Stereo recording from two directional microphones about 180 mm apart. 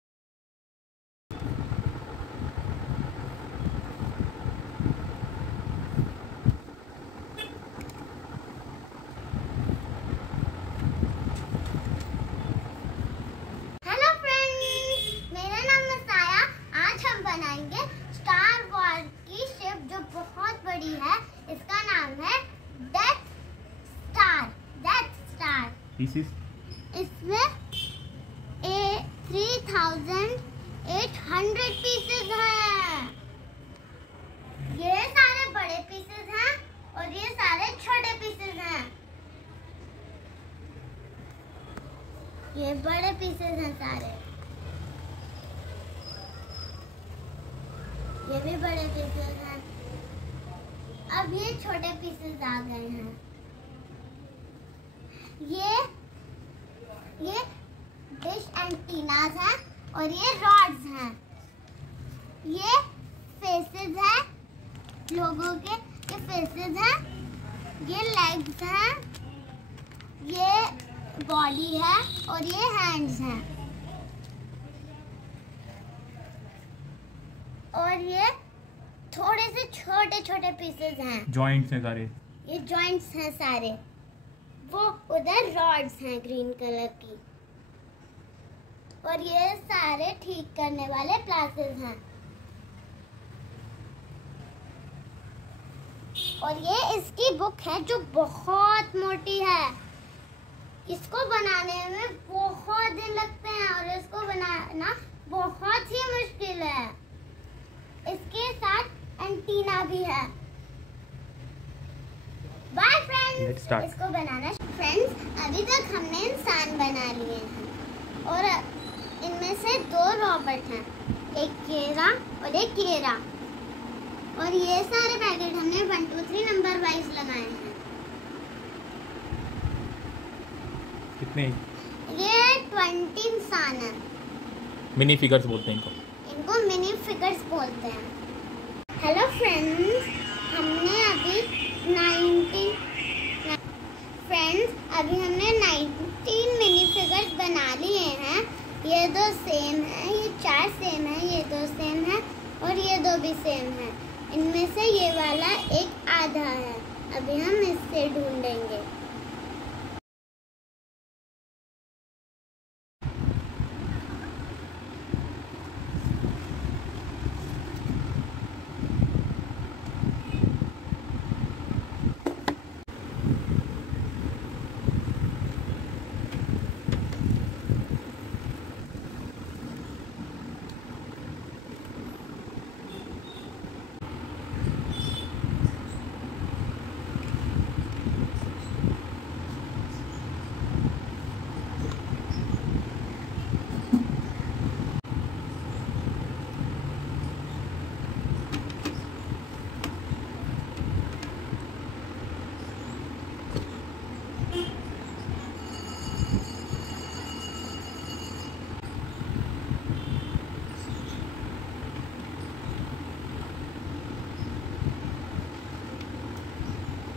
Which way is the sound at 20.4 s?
Centre (ahead or behind).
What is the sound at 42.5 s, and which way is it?
A woman's voice, 65° right (ahead or behind).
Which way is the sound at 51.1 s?
55° right (ahead or behind).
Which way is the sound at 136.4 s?
Centre (ahead or behind).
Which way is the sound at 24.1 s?
Centre (ahead or behind).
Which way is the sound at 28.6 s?
Centre (ahead or behind).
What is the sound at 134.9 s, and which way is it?
Speech, 25° left (ahead or behind).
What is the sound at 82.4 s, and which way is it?
A child's voice, 65° left (ahead or behind).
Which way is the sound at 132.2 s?
5° left (ahead or behind).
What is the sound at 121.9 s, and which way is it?
A child's voice, centre (ahead or behind).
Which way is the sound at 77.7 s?
65° left (ahead or behind).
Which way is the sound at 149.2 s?
20° left (ahead or behind).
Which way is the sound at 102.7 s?
10° left (ahead or behind).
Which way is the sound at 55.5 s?
20° right (ahead or behind).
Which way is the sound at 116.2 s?
5° left (ahead or behind).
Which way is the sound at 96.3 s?
5° left (ahead or behind).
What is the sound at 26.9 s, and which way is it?
Babbling, 5° right (ahead or behind).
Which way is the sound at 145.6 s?
25° left (ahead or behind).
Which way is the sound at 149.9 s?
15° left (ahead or behind).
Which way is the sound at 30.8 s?
Centre (ahead or behind).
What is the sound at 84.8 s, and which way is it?
A child's voice, 50° left (ahead or behind).